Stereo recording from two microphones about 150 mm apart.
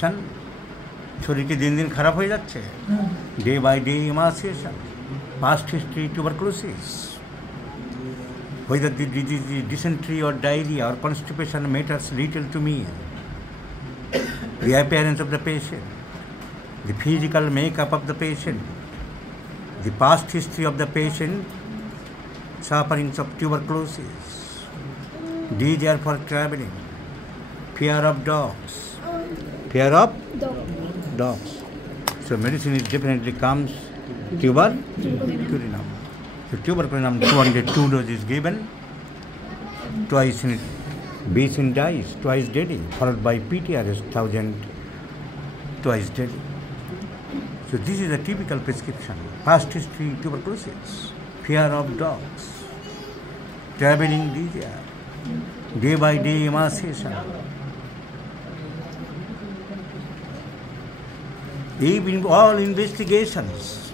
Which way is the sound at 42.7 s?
10° left (ahead or behind).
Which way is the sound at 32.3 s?
10° left (ahead or behind).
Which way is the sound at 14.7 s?
15° left (ahead or behind).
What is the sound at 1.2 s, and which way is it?
Speech, 5° left (ahead or behind).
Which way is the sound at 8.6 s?
15° left (ahead or behind).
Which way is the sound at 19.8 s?
15° left (ahead or behind).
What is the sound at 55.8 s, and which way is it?
A man's voice, 15° left (ahead or behind).